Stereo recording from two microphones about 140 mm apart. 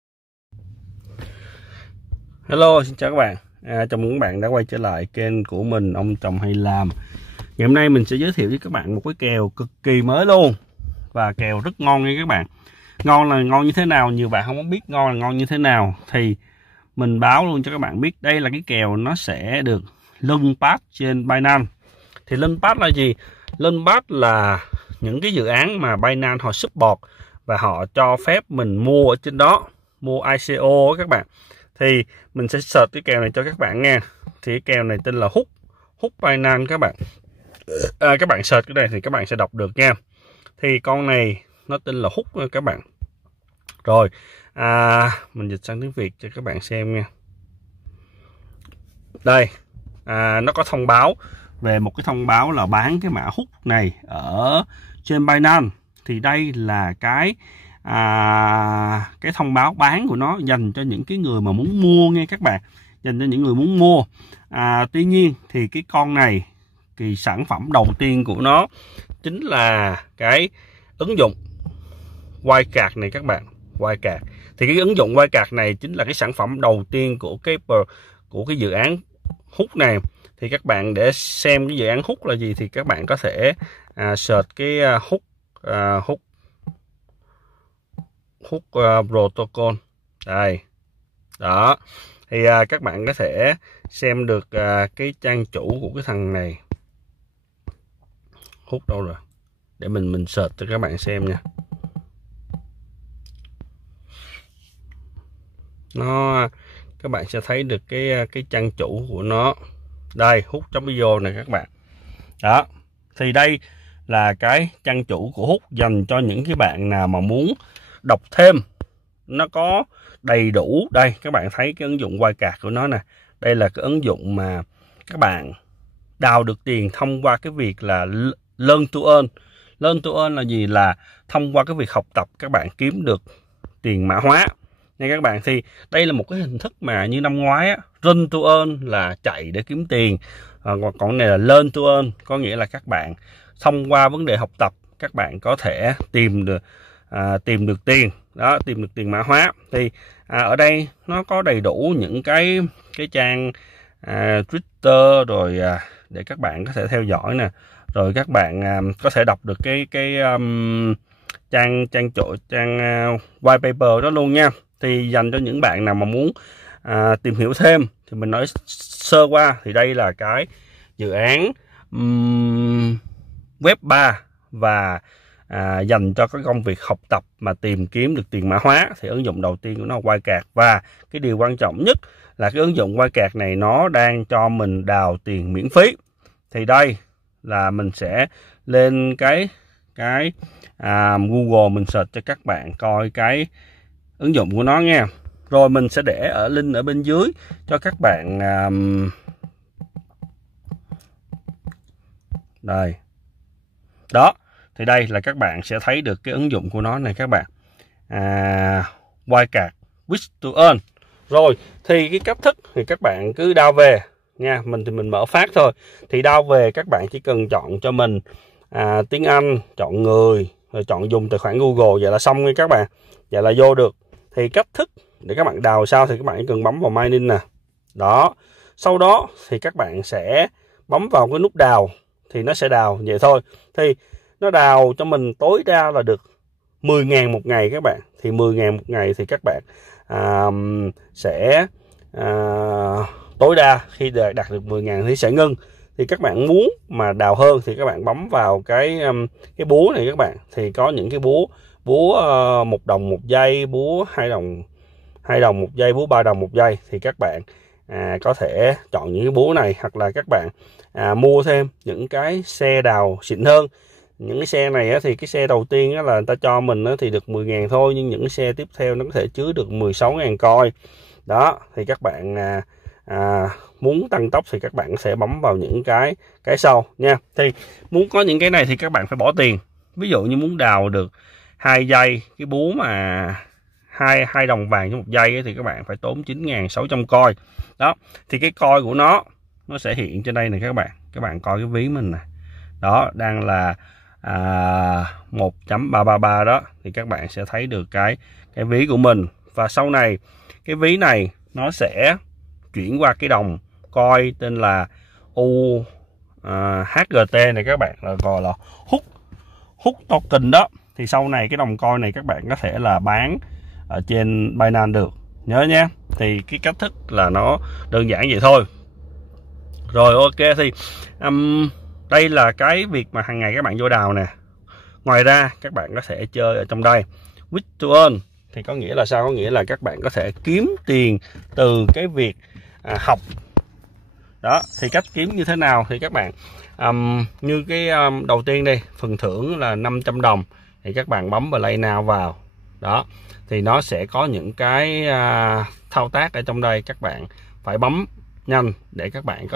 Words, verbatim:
Hello, xin chào các bạn. À, chào mừng các bạn đã quay trở lại kênh của mình, Ông Trồng Hay Làm. Ngày hôm nay mình sẽ giới thiệu với các bạn một cái kèo cực kỳ mới luôn, và kèo rất ngon nha các bạn. Ngon là ngon như thế nào, nhiều bạn không có biết ngon là ngon như thế nào, thì mình báo luôn cho các bạn biết. Đây là cái kèo nó sẽ được lân pass trên Binance. Thì lân pass là gì? Lân pass là những cái dự án mà Binance họ support và họ cho phép mình mua ở trên đó, mua i xê o các bạn. Thì mình sẽ search cái kèo này cho các bạn nha. Thì cái kèo này tên là Hook Hook Binance các bạn. À, các bạn search cái này thì các bạn sẽ đọc được nha. Thì con này nó tên là Hook các bạn. Rồi à, mình dịch sang tiếng Việt cho các bạn xem nha. Đây à, nó có thông báo về một cái thông báo là bán cái mã Hook này ở trên Binance. Thì đây là cái à, cái thông báo bán của nó dành cho những cái người mà muốn mua nghe các bạn, dành cho những người muốn mua. À, tuy nhiên thì cái con này thì sản phẩm đầu tiên của nó chính là cái ứng dụng Wildcard này các bạn. Wildcard thì cái ứng dụng Wildcard này chính là cái sản phẩm đầu tiên của cái của cái dự án Hook này. Thì các bạn để xem cái dự án Hook là gì thì các bạn có thể à, search cái uh, Hook uh, Hook Hook uh, Protocol đây đó. Thì uh, các bạn có thể xem được uh, cái trang chủ của cái thằng này. Hook đâu rồi, để mình mình search cho các bạn xem nha. Nó các bạn sẽ thấy được cái cái trang chủ của nó đây, Hook chấm io này các bạn. Đó thì đây là cái trang chủ của Hook dành cho những cái bạn nào mà muốn đọc thêm. Nó có đầy đủ đây, các bạn thấy cái ứng dụng Wildcard của nó nè. Đây là cái ứng dụng mà các bạn đào được tiền thông qua cái việc là learn to earn. Learn to earn là gì? Là thông qua cái việc học tập các bạn kiếm được tiền mã hóa nha các bạn. Thì đây là một cái hình thức mà như năm ngoái á, run to earn là chạy để kiếm tiền, à, còn này là learn to earn, có nghĩa là các bạn thông qua vấn đề học tập các bạn có thể tìm được à, tìm được tiền đó, tìm được tiền mã hóa. Thì à, ở đây nó có đầy đủ những cái cái trang à, Twitter rồi à, để các bạn có thể theo dõi nè, rồi các bạn à, có thể đọc được cái cái um, trang trang chỗ trang uh, white paper đó luôn nha. Thì dành cho những bạn nào mà muốn à, tìm hiểu thêm thì mình nói sơ qua, thì đây là cái dự án um, web ba và à, dành cho cái công việc học tập mà tìm kiếm được tiền mã hóa. Thì ứng dụng đầu tiên của nó là Wildcard, và cái điều quan trọng nhất là cái ứng dụng Wildcard này nó đang cho mình đào tiền miễn phí. Thì đây là mình sẽ lên cái cái à, Google mình search cho các bạn coi cái ứng dụng của nó nha. Rồi mình sẽ để ở link ở bên dưới cho các bạn. À, đây đó, thì đây là các bạn sẽ thấy được cái ứng dụng của nó này các bạn. à, Wildcard Wish to Earn. Rồi thì cái cách thức thì các bạn cứ download về nha, mình thì mình mở phát thôi. Thì download về các bạn chỉ cần chọn cho mình à, tiếng Anh, chọn người, rồi chọn dùng tài khoản Google, vậy là xong nha các bạn, vậy là vô được. Thì cách thức để các bạn đào sao thì các bạn chỉ cần bấm vào mining nè, đó. Sau đó thì các bạn sẽ bấm vào cái nút đào thì nó sẽ đào vậy thôi. Thì nó đào cho mình tối đa là được mười ngàn một ngày các bạn. Thì mười ngàn một ngày thì các bạn à, sẽ à, tối đa khi đạt được mười ngàn thì sẽ ngưng. Thì các bạn muốn mà đào hơn thì các bạn bấm vào cái cái búa này các bạn. Thì có những cái búa búa uh, một đồng một giây, búa hai đồng hai đồng một giây, búa ba đồng một giây. Thì các bạn à, có thể chọn những cái búa này, hoặc là các bạn à, mua thêm những cái xe đào xịn hơn. Những cái xe này á, thì cái xe đầu tiên á, là người ta cho mình á, thì được mười ngàn thôi, nhưng những cái xe tiếp theo nó có thể chứa được mười sáu ngàn coin. Đó, thì các bạn à, à, muốn tăng tốc thì các bạn sẽ bấm vào những cái cái sau nha. Thì muốn có những cái này thì các bạn phải bỏ tiền. Ví dụ như muốn đào được hai giây cái búa mà hai hai đồng vàng cho một giây ấy, thì các bạn phải tốn chín nghìn sáu trăm coin. Đó, thì cái coin của nó nó sẽ hiện trên đây này các bạn. Các bạn coi cái ví mình nè. Đó, đang là à, một chấm ba ba ba đó, thì các bạn sẽ thấy được cái cái ví của mình. Và sau này cái ví này nó sẽ chuyển qua cái đồng coin tên là u hát giê tê này các bạn, là gọi là hút hút token đó. Thì sau này cái đồng coin này các bạn có thể là bán ở trên Binance được, nhớ nhé. Thì cái cách thức là nó đơn giản vậy thôi. Rồi ok, thì um, đây là cái việc mà hàng ngày các bạn vô đào nè. Ngoài ra các bạn có thể chơi ở trong đây Wish to Earn. Thì có nghĩa là sao? Có nghĩa là các bạn có thể kiếm tiền từ cái việc à, học. Đó, thì cách kiếm như thế nào thì các bạn um, như cái um, đầu tiên đây, phần thưởng là năm trăm đồng. Thì các bạn bấm play now vào. Đó, thì nó sẽ có những cái uh, thao tác ở trong đây, các bạn phải bấm nhanh để các bạn có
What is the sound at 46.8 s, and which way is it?
Speech, 10° right (ahead or behind).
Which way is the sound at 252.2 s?
15° right (ahead or behind).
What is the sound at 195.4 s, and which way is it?
A man's voice, 15° right (ahead or behind).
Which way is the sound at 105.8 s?
15° right (ahead or behind).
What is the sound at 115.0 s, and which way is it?
Speech, 5° right (ahead or behind).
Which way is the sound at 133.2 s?
10° right (ahead or behind).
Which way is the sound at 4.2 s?
25° right (ahead or behind).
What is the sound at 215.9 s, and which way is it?
Speech, 15° right (ahead or behind).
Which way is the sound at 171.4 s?
5° left (ahead or behind).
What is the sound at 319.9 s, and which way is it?
A man's voice, 15° right (ahead or behind).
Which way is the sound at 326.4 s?
15° right (ahead or behind).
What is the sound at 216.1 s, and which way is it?
Speech, centre (ahead or behind).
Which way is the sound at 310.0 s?
5° right (ahead or behind).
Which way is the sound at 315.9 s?
5° right (ahead or behind).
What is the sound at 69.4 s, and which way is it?
Speech, 10° right (ahead or behind).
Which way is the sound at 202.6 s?
15° right (ahead or behind).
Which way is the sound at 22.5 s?
Centre (ahead or behind).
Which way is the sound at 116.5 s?
20° right (ahead or behind).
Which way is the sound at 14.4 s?
5° left (ahead or behind).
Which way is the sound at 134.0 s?
20° right (ahead or behind).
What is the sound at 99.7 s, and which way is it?
Speech, 5° right (ahead or behind).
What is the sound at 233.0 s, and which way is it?
Speech, 20° right (ahead or behind).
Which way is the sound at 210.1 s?
Centre (ahead or behind).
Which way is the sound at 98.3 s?
10° right (ahead or behind).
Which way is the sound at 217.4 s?
5° right (ahead or behind).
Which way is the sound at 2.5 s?
Centre (ahead or behind).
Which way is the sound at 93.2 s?
15° right (ahead or behind).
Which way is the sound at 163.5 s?
10° right (ahead or behind).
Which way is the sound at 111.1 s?
5° right (ahead or behind).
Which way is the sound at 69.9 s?
5° right (ahead or behind).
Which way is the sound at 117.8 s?
15° right (ahead or behind).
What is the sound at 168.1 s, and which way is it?
Speech, 10° right (ahead or behind).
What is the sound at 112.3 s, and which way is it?
Speech, 15° right (ahead or behind).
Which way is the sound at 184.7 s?
10° right (ahead or behind).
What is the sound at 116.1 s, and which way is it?
Speech, 20° right (ahead or behind).